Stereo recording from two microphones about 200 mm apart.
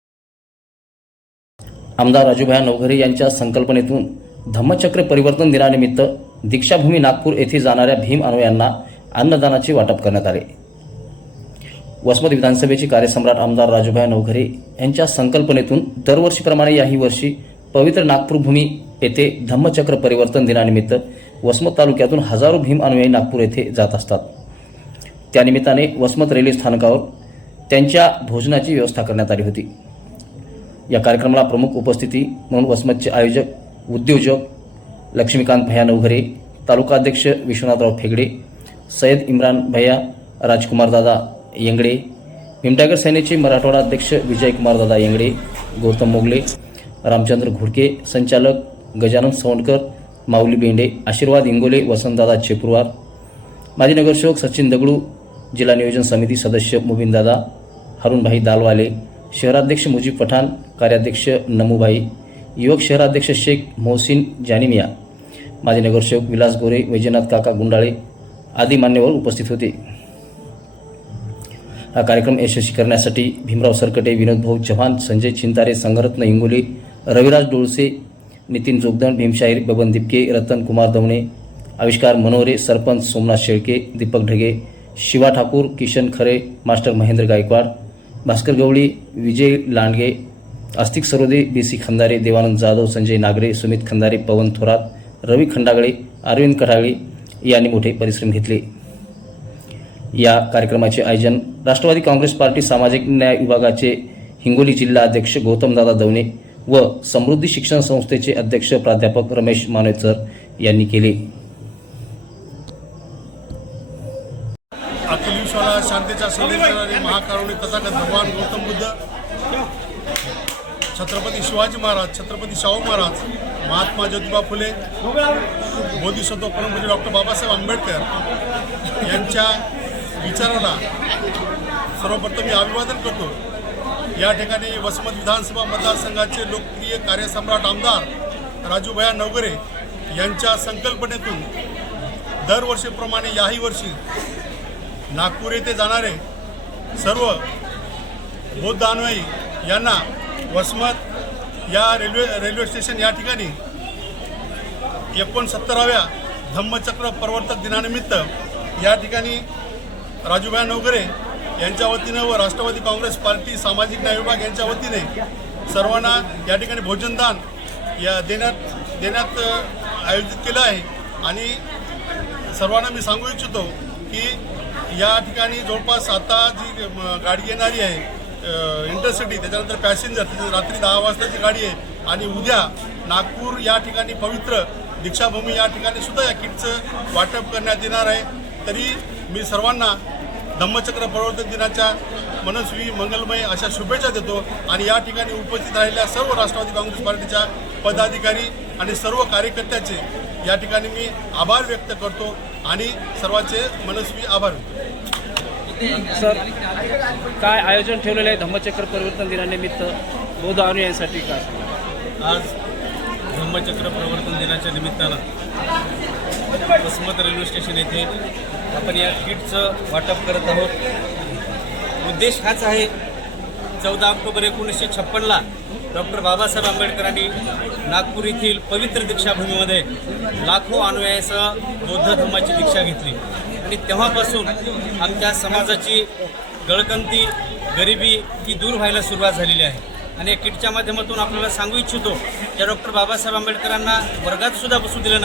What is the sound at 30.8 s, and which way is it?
A man's voice, 10° left (ahead or behind).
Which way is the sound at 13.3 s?
45° left (ahead or behind).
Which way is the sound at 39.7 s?
10° left (ahead or behind).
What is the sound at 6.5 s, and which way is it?
A man's voice, 10° left (ahead or behind).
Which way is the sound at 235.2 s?
Centre (ahead or behind).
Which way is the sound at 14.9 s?
10° left (ahead or behind).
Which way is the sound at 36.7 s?
10° left (ahead or behind).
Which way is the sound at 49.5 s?
15° left (ahead or behind).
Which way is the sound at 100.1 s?
10° left (ahead or behind).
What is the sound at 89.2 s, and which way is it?
A man's voice, 10° left (ahead or behind).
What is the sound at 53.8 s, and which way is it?
Speech, 10° left (ahead or behind).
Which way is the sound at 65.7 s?
10° left (ahead or behind).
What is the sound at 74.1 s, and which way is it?
Speech, 10° left (ahead or behind).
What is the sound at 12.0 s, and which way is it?
A man's voice, 10° left (ahead or behind).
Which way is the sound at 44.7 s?
10° left (ahead or behind).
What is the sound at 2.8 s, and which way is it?
A man's voice, 10° left (ahead or behind).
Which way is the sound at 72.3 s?
10° left (ahead or behind).